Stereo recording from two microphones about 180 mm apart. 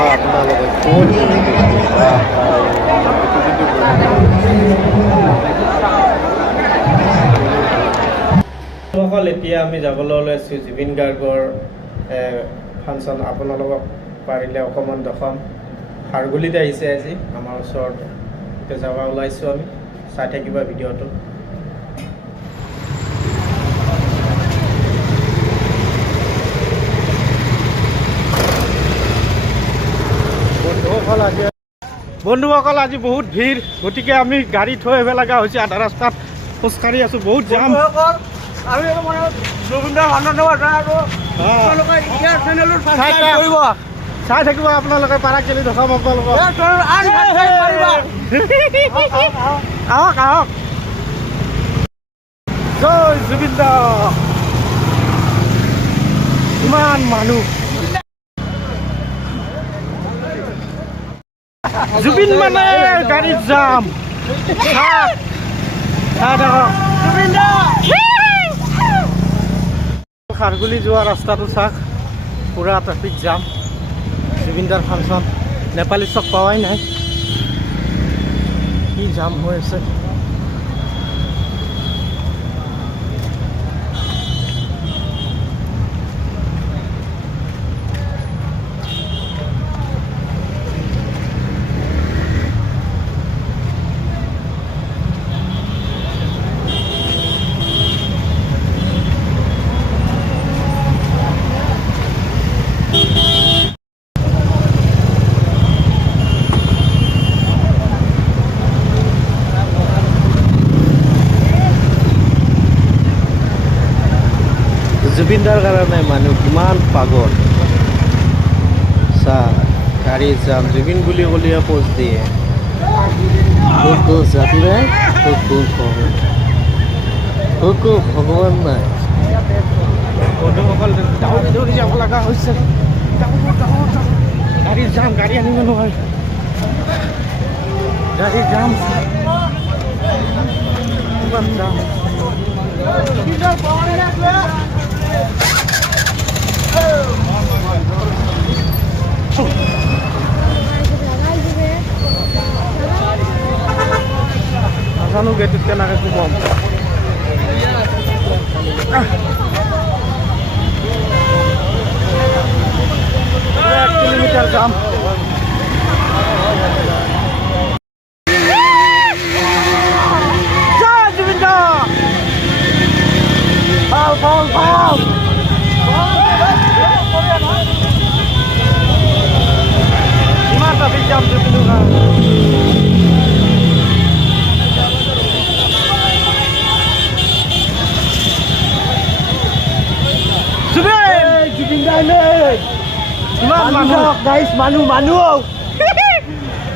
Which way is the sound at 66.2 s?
5° right (ahead or behind).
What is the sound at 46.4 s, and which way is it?
Speech, 20° right (ahead or behind).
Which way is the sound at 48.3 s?
45° right (ahead or behind).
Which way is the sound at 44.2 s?
15° left (ahead or behind).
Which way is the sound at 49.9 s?
15° right (ahead or behind).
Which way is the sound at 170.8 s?
15° right (ahead or behind).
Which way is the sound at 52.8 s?
20° right (ahead or behind).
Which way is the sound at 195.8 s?
15° right (ahead or behind).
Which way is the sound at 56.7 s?
15° right (ahead or behind).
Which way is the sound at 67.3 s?
5° right (ahead or behind).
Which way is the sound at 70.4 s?
15° right (ahead or behind).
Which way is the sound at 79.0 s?
20° right (ahead or behind).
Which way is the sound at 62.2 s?
Centre (ahead or behind).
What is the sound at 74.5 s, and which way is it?
Speech, 20° right (ahead or behind).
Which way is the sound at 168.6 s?
10° right (ahead or behind).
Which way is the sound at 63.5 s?
Centre (ahead or behind).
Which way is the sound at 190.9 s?
10° right (ahead or behind).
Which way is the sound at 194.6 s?
5° right (ahead or behind).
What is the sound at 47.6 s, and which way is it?
Speech, 30° right (ahead or behind).